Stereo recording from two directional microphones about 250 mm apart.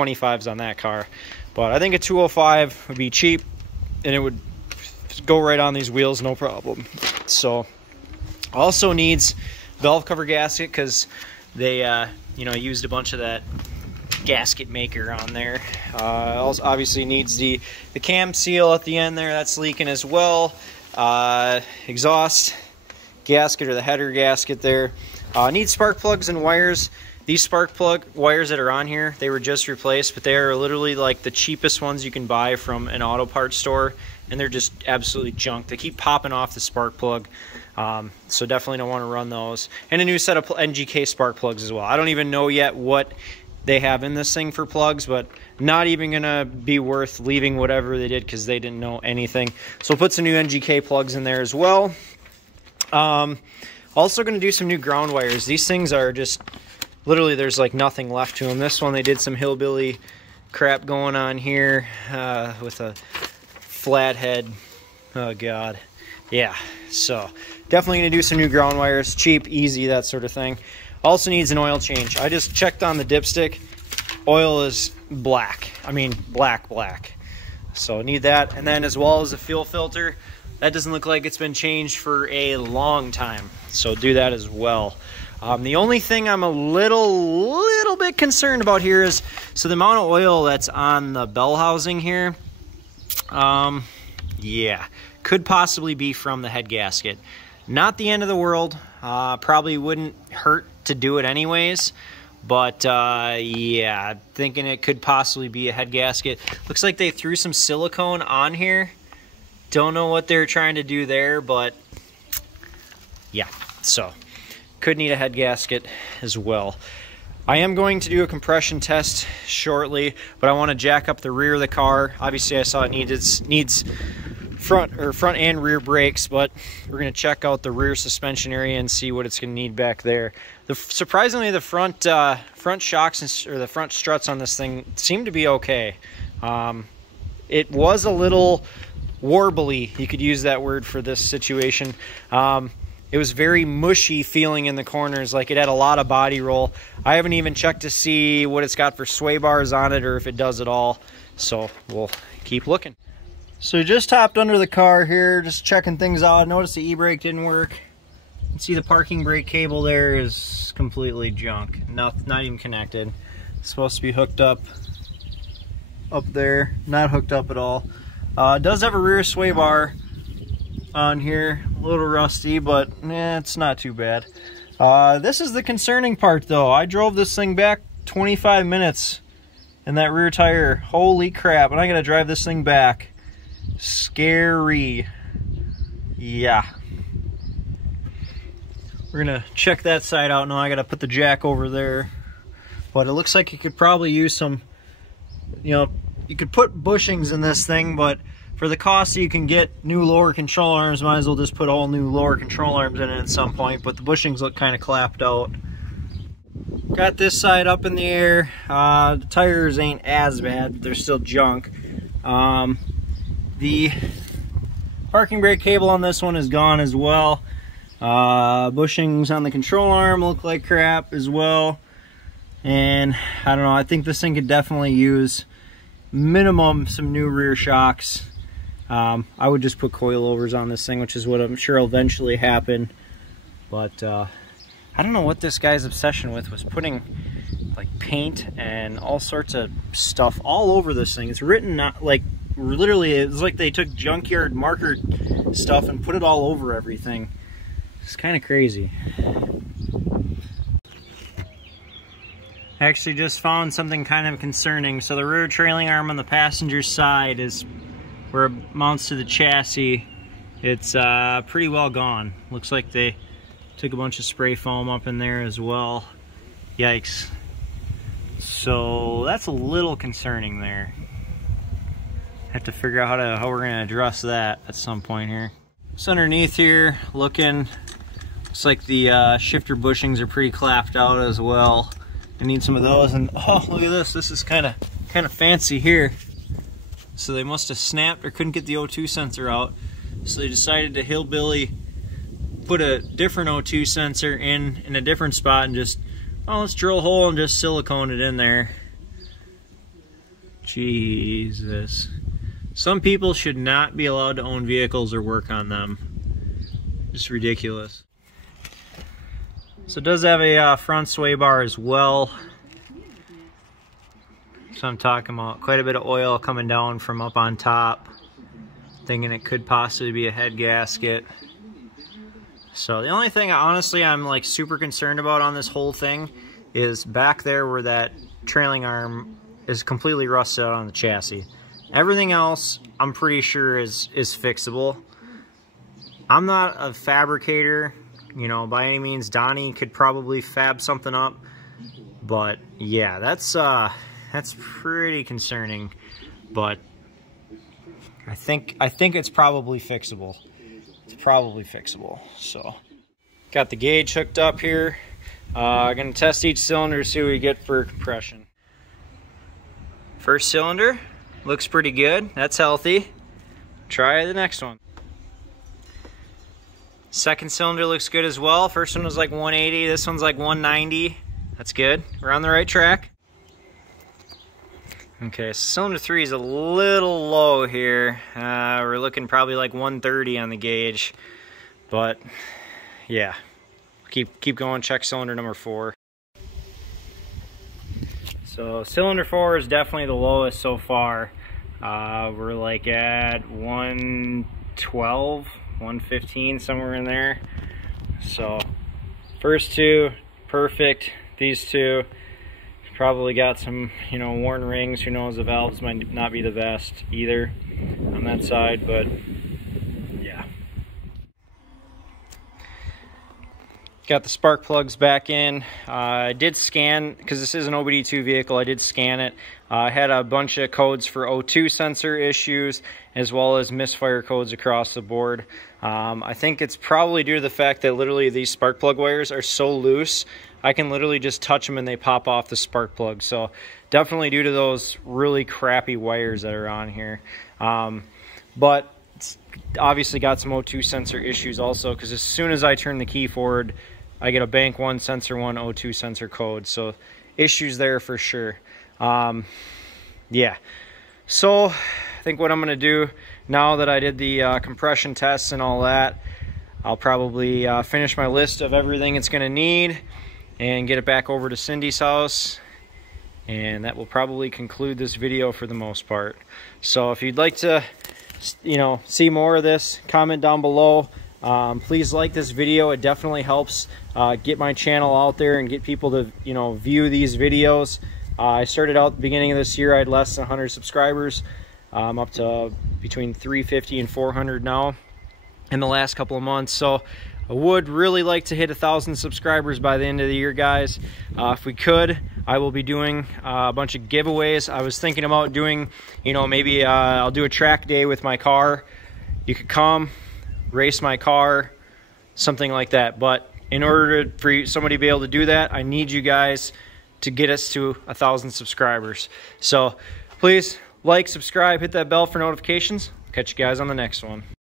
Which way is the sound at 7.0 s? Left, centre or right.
Centre.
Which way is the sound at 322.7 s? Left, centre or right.
Centre.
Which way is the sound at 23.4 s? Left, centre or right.
Centre.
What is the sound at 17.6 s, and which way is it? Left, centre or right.
Speech, centre.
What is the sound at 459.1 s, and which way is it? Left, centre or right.
Speech, centre.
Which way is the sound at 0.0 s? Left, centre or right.
Centre.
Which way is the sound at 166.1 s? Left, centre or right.
Centre.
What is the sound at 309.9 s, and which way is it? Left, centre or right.
Speech, centre.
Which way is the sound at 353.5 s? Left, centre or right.
Centre.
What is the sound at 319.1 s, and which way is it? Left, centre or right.
Speech, centre.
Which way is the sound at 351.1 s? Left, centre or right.
Left.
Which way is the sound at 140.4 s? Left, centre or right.
Centre.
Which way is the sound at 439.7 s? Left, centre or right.
Centre.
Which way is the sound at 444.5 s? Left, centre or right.
Centre.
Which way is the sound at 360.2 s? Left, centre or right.
Centre.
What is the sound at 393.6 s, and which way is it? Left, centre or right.
Speech, centre.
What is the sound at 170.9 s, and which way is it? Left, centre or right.
Speech, centre.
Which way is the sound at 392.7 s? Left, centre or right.
Left.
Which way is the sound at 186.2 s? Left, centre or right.
Centre.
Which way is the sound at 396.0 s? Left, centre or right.
Left.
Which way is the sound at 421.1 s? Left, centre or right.
Centre.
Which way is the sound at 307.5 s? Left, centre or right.
Centre.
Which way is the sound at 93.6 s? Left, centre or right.
Centre.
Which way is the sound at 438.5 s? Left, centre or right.
Centre.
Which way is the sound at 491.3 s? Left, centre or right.
Centre.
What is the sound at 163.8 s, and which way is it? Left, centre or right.
Speech, left.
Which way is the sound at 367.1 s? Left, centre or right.
Centre.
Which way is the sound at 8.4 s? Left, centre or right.
Centre.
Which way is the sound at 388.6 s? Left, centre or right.
Centre.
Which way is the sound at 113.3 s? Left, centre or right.
Centre.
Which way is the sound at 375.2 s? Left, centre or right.
Centre.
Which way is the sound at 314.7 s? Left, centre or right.
Centre.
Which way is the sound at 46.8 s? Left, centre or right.
Centre.